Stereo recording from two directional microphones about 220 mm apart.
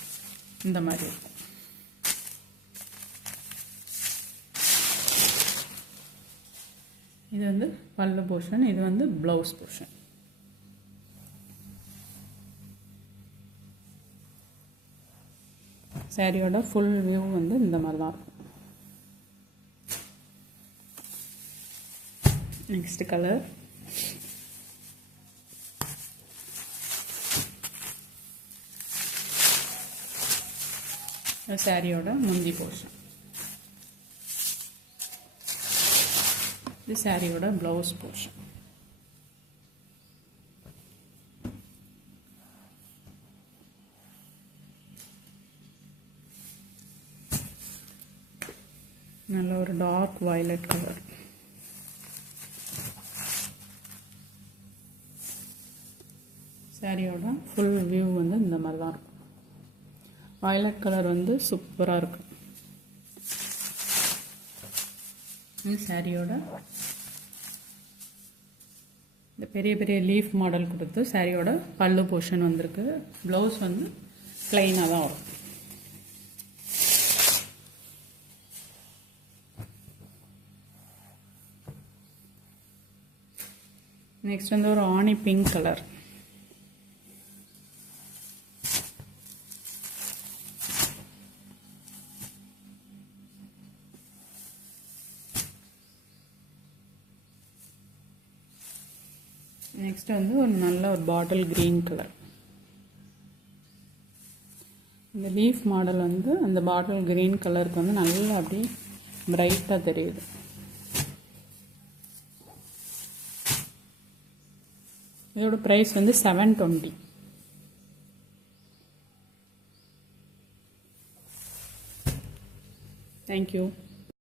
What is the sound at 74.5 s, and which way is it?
Speech, 35° right (ahead or behind).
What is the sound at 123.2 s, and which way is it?
A woman's voice, 30° right (ahead or behind).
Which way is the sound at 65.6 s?
55° right (ahead or behind).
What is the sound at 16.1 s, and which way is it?
A woman's voice, 30° right (ahead or behind).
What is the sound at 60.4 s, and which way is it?
Speech, 20° right (ahead or behind).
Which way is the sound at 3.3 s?
Centre (ahead or behind).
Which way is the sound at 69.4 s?
50° right (ahead or behind).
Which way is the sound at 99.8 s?
40° right (ahead or behind).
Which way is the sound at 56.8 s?
40° right (ahead or behind).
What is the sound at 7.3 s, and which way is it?
A woman's voice, 50° right (ahead or behind).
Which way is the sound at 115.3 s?
25° right (ahead or behind).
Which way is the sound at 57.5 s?
30° right (ahead or behind).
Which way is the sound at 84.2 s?
40° right (ahead or behind).